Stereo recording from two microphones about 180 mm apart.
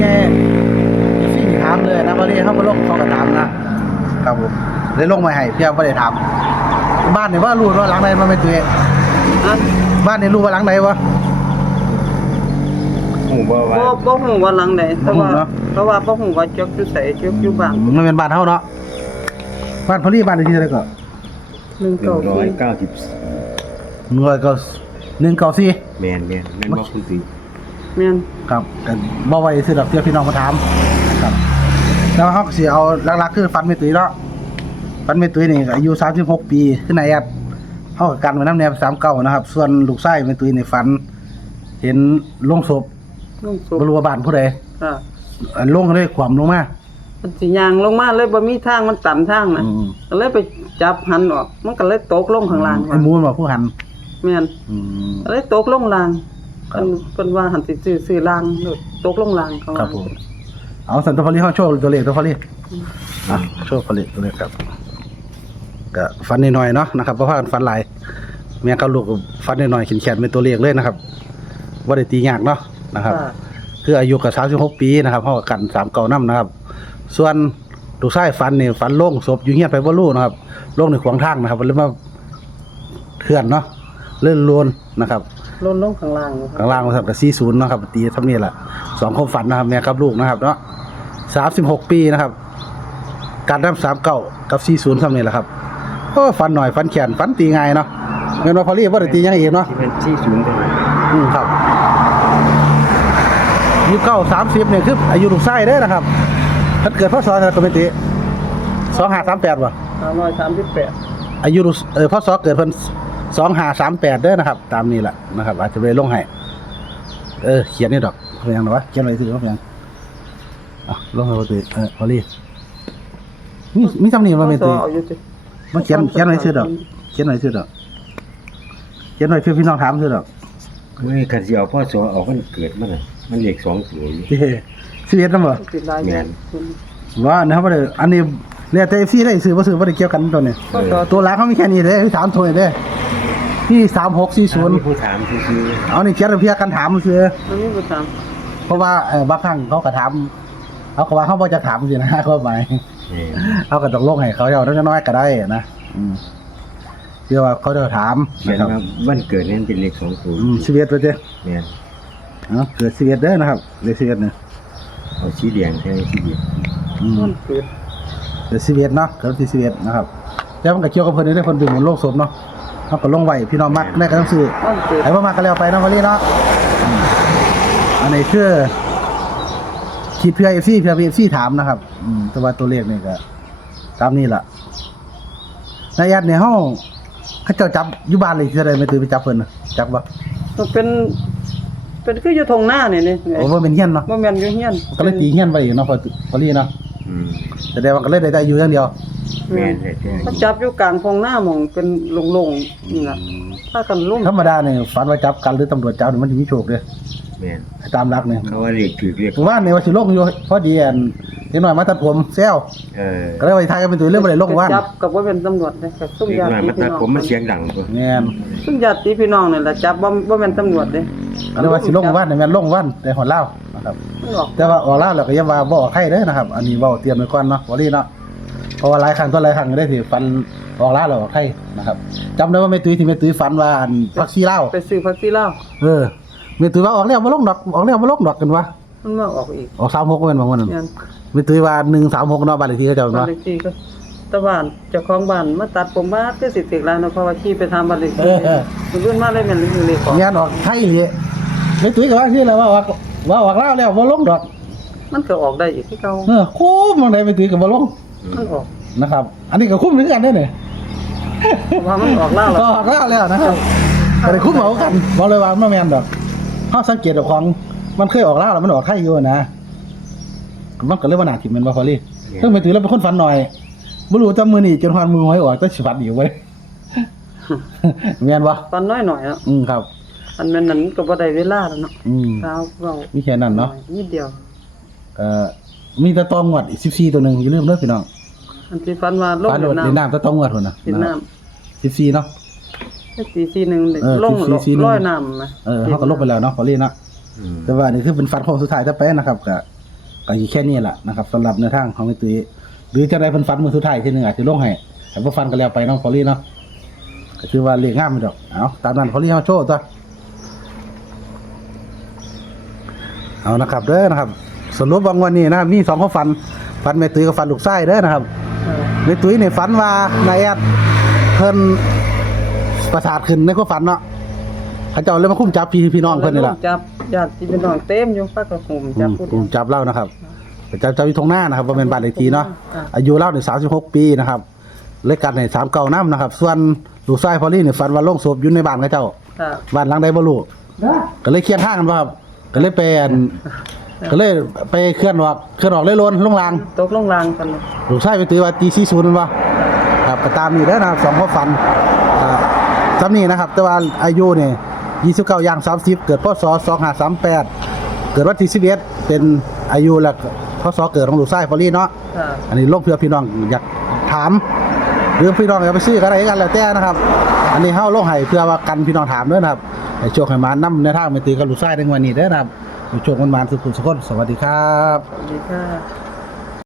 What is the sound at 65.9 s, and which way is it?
A man's voice, centre (ahead or behind).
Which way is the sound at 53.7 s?
10° right (ahead or behind).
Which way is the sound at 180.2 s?
15° right (ahead or behind).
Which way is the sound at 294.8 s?
5° right (ahead or behind).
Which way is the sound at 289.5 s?
30° right (ahead or behind).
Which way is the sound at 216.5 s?
60° right (ahead or behind).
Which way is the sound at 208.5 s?
55° right (ahead or behind).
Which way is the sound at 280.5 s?
10° right (ahead or behind).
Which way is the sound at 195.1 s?
25° right (ahead or behind).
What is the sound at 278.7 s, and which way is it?
Speech, 5° right (ahead or behind).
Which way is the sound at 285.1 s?
30° right (ahead or behind).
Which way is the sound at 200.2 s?
10° right (ahead or behind).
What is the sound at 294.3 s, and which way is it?
Speech, 30° right (ahead or behind).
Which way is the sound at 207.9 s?
20° right (ahead or behind).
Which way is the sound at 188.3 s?
20° right (ahead or behind).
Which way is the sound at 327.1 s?
5° left (ahead or behind).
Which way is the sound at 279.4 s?
25° right (ahead or behind).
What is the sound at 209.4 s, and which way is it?
Speech, 20° right (ahead or behind).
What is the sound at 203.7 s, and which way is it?
Speech, 15° right (ahead or behind).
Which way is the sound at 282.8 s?
30° right (ahead or behind).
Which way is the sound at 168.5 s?
20° right (ahead or behind).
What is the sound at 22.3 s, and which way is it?
Speech, 50° right (ahead or behind).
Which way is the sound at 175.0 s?
20° right (ahead or behind).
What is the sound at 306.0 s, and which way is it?
Speech, 35° right (ahead or behind).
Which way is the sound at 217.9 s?
20° right (ahead or behind).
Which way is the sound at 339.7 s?
20° right (ahead or behind).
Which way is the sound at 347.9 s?
25° right (ahead or behind).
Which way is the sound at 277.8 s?
30° right (ahead or behind).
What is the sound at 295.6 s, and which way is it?
Speech, 30° right (ahead or behind).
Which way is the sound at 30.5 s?
40° left (ahead or behind).